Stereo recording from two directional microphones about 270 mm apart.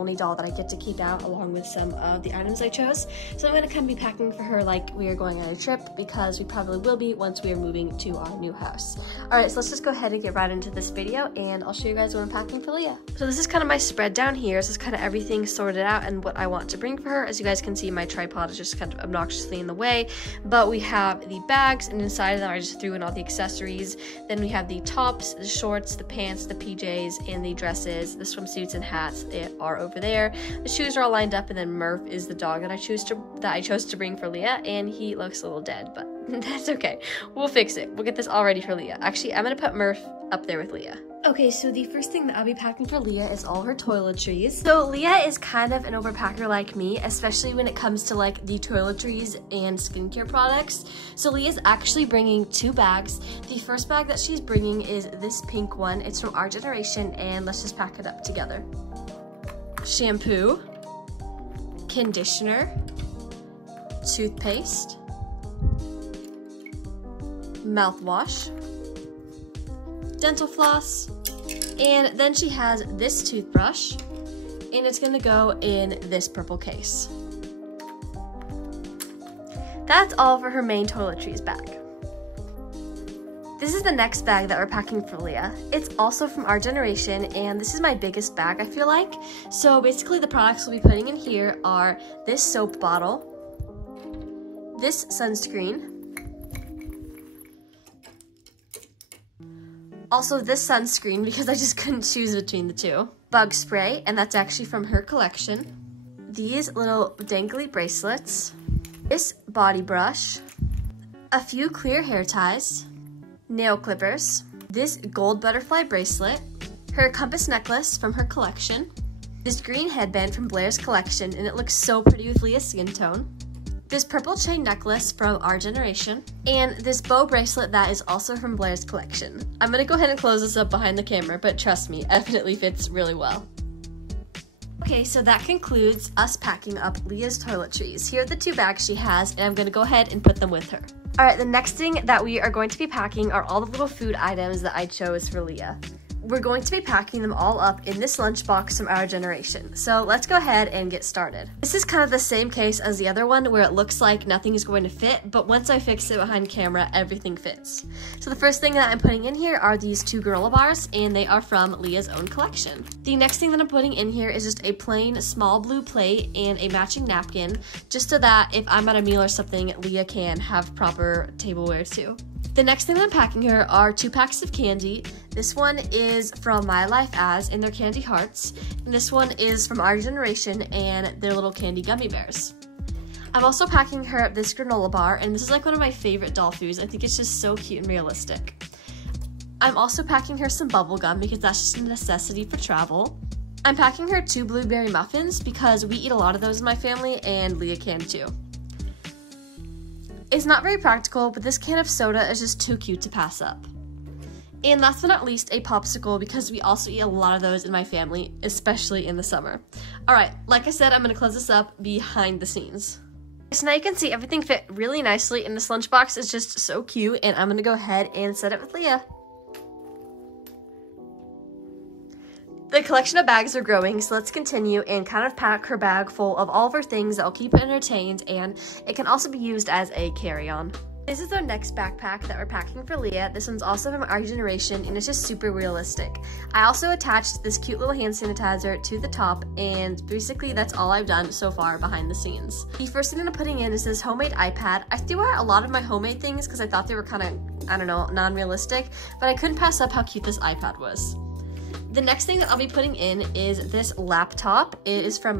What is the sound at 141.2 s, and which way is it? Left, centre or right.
A woman's voice, centre.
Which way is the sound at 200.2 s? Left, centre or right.
Centre.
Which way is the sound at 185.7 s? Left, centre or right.
Right.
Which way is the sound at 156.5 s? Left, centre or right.
Centre.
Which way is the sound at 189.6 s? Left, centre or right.
Centre.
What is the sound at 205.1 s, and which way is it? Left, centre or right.
A woman's voice, centre.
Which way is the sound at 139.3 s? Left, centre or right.
Centre.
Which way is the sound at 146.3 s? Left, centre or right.
Centre.